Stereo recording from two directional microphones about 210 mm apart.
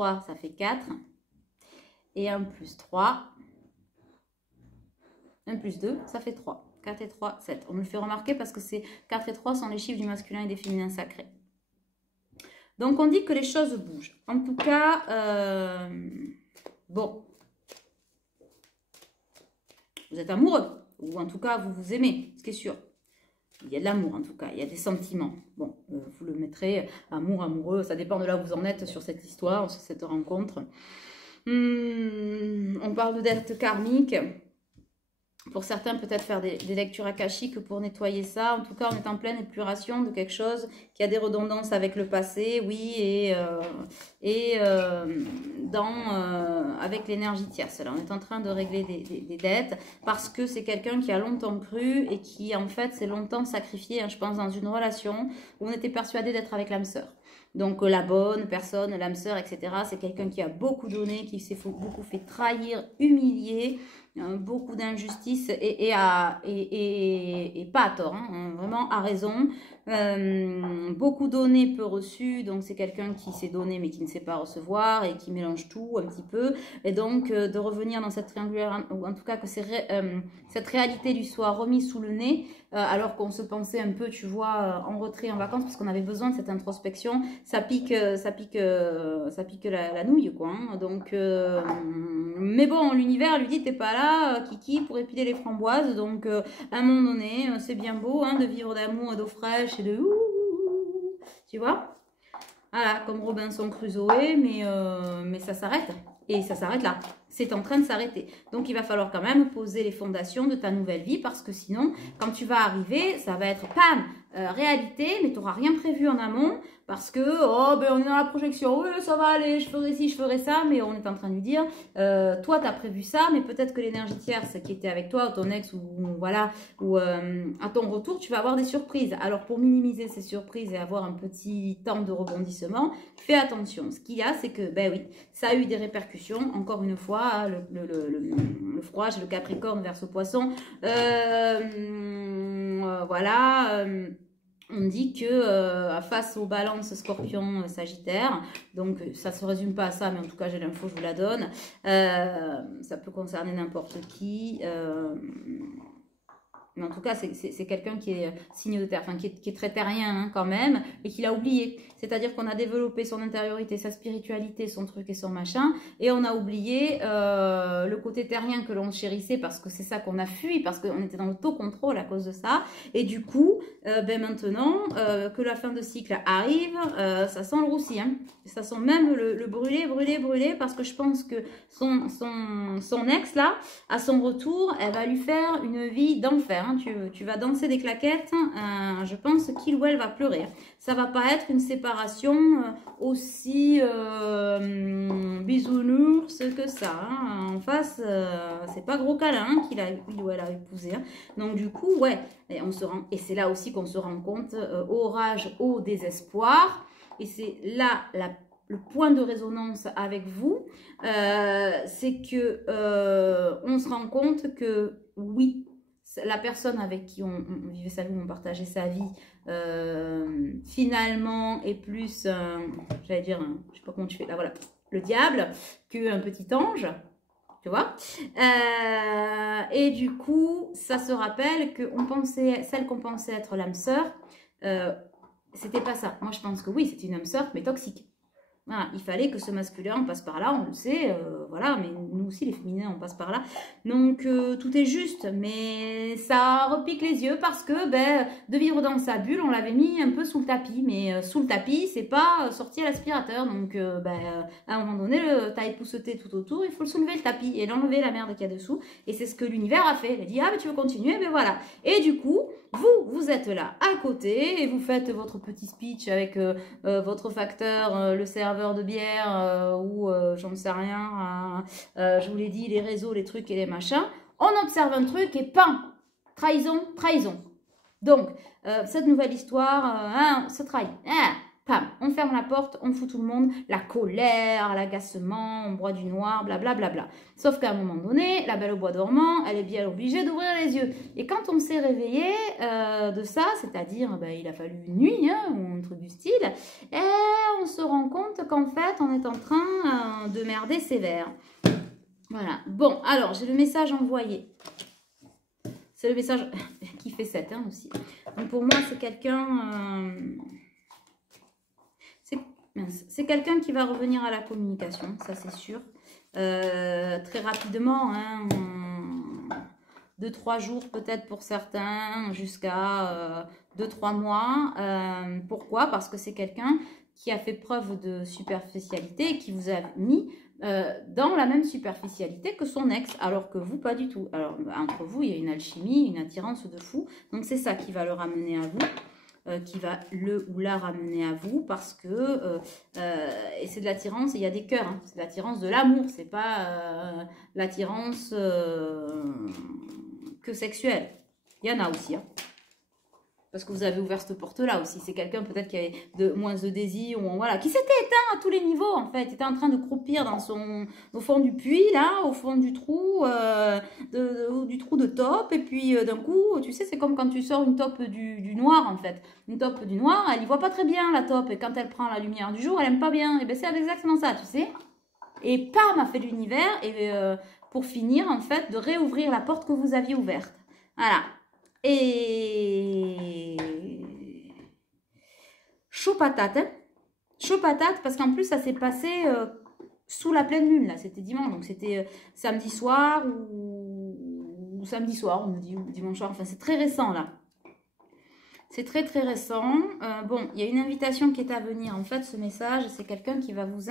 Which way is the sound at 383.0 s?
Centre (ahead or behind).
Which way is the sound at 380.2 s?
Centre (ahead or behind).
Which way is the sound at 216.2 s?
5° right (ahead or behind).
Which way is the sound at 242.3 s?
5° right (ahead or behind).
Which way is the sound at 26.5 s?
5° right (ahead or behind).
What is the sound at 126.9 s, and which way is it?
A woman's voice, centre (ahead or behind).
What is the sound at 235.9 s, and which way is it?
Speech, 5° right (ahead or behind).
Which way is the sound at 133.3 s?
Centre (ahead or behind).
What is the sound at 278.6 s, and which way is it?
Speech, centre (ahead or behind).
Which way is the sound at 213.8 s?
5° right (ahead or behind).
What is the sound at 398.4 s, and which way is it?
Speech, centre (ahead or behind).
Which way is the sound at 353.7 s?
Centre (ahead or behind).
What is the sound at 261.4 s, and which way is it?
A woman's voice, 5° right (ahead or behind).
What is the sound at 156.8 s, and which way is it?
Speech, centre (ahead or behind).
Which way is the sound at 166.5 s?
5° right (ahead or behind).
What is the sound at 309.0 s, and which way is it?
Speech, centre (ahead or behind).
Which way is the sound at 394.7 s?
Centre (ahead or behind).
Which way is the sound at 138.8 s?
Centre (ahead or behind).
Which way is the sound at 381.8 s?
Centre (ahead or behind).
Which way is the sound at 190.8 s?
Centre (ahead or behind).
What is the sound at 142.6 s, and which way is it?
Speech, 5° right (ahead or behind).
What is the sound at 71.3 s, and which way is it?
Speech, centre (ahead or behind).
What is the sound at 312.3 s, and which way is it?
Whispering, 5° right (ahead or behind).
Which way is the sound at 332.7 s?
Centre (ahead or behind).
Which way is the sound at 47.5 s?
Centre (ahead or behind).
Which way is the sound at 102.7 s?
Centre (ahead or behind).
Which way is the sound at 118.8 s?
10° right (ahead or behind).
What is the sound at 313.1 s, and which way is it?
Speech, 5° right (ahead or behind).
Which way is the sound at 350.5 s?
Centre (ahead or behind).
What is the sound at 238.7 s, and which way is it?
Speech, centre (ahead or behind).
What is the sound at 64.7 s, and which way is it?
A woman's voice, centre (ahead or behind).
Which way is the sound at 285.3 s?
5° right (ahead or behind).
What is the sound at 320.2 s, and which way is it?
Speech, centre (ahead or behind).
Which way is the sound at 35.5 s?
Centre (ahead or behind).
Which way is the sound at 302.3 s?
Centre (ahead or behind).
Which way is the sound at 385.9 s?
Centre (ahead or behind).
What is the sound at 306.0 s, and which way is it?
Speech, centre (ahead or behind).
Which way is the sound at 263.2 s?
5° right (ahead or behind).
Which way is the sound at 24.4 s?
Centre (ahead or behind).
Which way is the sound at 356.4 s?
Centre (ahead or behind).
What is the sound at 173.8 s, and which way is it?
Speech, centre (ahead or behind).